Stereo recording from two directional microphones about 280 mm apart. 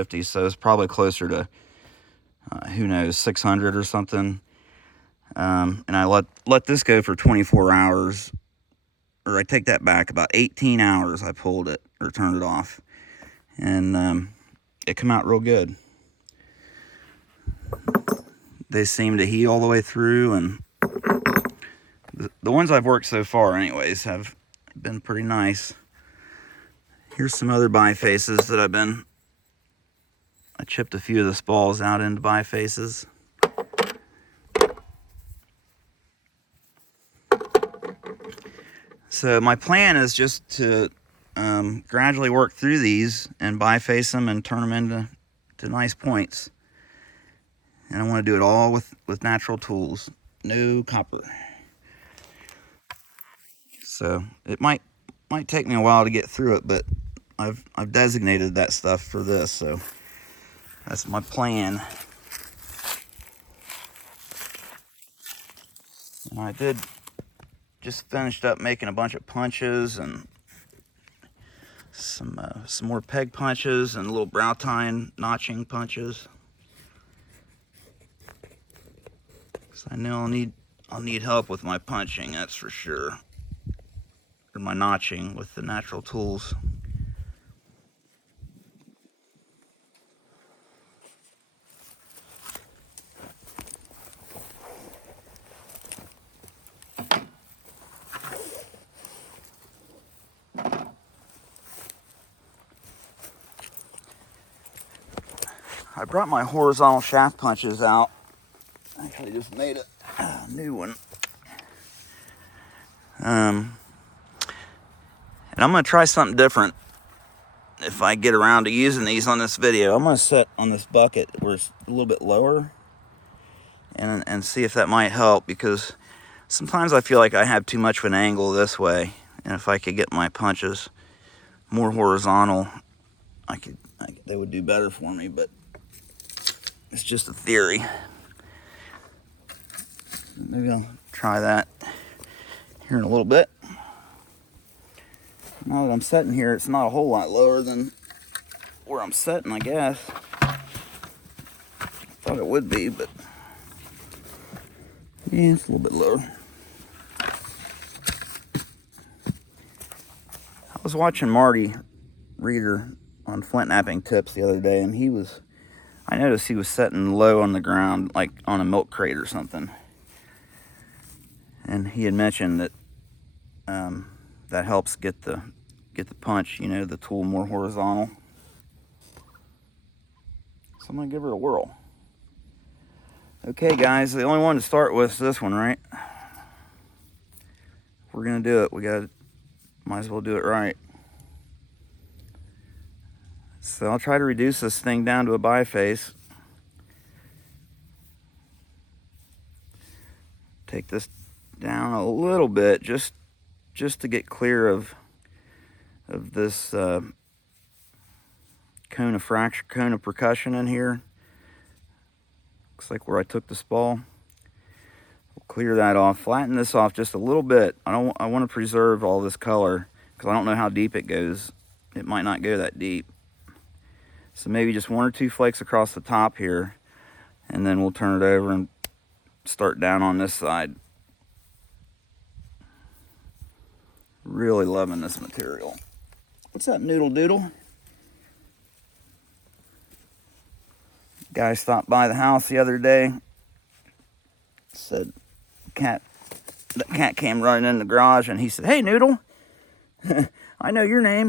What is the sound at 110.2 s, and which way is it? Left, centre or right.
Dog, left.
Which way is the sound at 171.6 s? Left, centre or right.
Centre.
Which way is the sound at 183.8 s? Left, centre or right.
Centre.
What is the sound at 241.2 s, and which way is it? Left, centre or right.
Speech, centre.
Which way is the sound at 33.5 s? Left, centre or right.
Centre.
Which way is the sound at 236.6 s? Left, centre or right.
Left.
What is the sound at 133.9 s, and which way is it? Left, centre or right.
Speech, left.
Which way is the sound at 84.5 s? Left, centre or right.
Centre.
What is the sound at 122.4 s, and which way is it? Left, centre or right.
Speech, left.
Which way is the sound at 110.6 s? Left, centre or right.
Centre.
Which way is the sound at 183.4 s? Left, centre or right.
Centre.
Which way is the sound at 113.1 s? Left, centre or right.
Centre.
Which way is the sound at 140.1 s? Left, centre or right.
Left.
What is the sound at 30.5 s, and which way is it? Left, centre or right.
Speech, centre.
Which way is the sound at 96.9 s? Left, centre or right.
Right.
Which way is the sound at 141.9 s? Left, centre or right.
Right.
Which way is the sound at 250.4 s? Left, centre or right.
Centre.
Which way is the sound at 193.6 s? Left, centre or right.
Centre.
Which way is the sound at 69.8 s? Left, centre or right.
Centre.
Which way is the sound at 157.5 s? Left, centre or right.
Left.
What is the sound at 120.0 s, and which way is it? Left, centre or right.
Speech, left.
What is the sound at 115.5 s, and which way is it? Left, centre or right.
Speech, centre.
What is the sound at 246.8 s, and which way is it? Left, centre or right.
Speech, centre.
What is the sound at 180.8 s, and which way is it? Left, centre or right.
Speech, centre.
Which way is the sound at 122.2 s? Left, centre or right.
Left.